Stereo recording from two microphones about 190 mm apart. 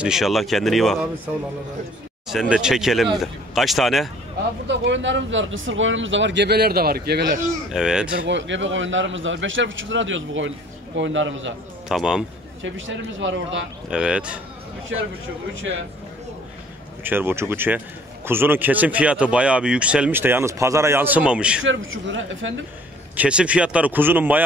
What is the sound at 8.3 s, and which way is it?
Speech, 75° right (ahead or behind).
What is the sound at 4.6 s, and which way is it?
Speech, 70° right (ahead or behind).